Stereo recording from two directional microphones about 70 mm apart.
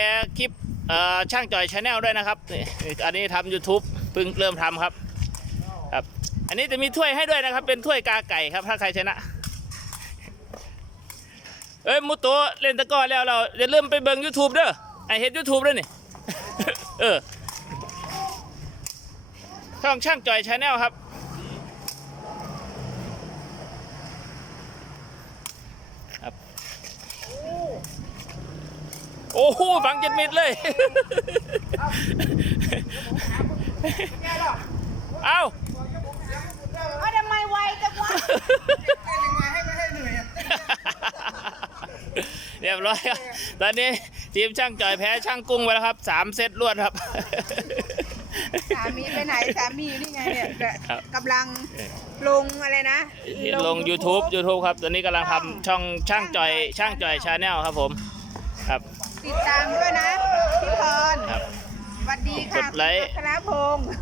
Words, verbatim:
คลิปช่างจ่อยชาแนลด้วยนะครับอันนี้ทำ ยูทูบ เพิ่งเริ่มทำครับครับอันนี้จะมีถ้วยให้ด้วยนะครับเป็นถ้วยกาไก่ครับถ้าใครชนะเอ้ยมุโตเล่นตะก้อแล้วเราอย่าลืมไปเบิ่ง ยูทูบ เด้อไอเฮ็ด ยูทูบ ด้วยนี่เออช่องช่างจ่อยชาแนลครับครับโอ้โหฝังเจ็ดเมตรเลยเอาเอาทำไมไวจังวะเรียบร้อยครับตอนนี้ทีมช่างจ่อยแพ้ช่างกุ้งไปแล้วครับสามเซตรวดครับสามีไปไหนสามีนี่ไงเนี่ยกำลังลงอะไรนะลง ยูทูบ ยูทูบ ครับตอนนี้กำลังทำช่องช่างจ่อยช่างจ่อยชาแนลครับผมครับติดตามด้วยนะพี่พรสวัสดีค่ะกดไลค์ธนพงศ์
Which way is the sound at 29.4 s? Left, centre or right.
Centre.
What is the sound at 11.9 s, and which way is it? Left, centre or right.
Speech, centre.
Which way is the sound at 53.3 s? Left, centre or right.
Centre.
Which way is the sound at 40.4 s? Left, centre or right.
Centre.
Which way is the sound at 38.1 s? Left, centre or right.
Centre.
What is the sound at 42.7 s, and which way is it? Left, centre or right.
Speech, centre.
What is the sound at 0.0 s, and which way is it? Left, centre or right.
Speech, centre.